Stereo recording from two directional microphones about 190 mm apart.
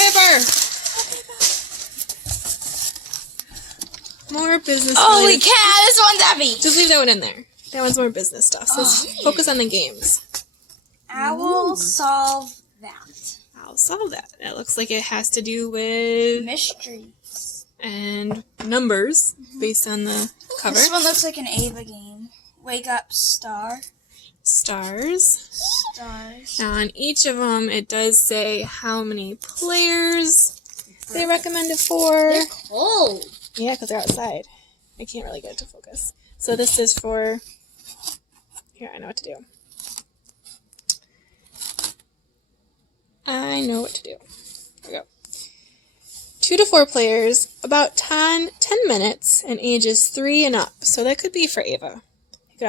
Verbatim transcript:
Paper! More business. Holy cow, this one's heavy! Just leave that one in there. That one's more business stuff. So oh. focus on the games. I will Ooh. solve that. I'll solve that. It looks like it has to do with... mysteries. And numbers, mm-hmm. based on the cover. This one looks like an Ava game. Wake up, star. Stars. Stars. Now on each of them, it does say how many players they recommend it for. They're cold. Yeah, because they're outside. I can't really get it to focus. So this is for... Here, I know what to do. I know what to do. There we go. Two to four players, about ten, ten minutes, and ages three and up. So that could be for Ava.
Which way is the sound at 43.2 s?
25° left (ahead or behind).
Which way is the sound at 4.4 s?
40° left (ahead or behind).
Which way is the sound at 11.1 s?
15° right (ahead or behind).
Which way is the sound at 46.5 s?
15° left (ahead or behind).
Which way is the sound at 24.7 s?
30° left (ahead or behind).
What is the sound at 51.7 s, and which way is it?
A woman's voice, 30° left (ahead or behind).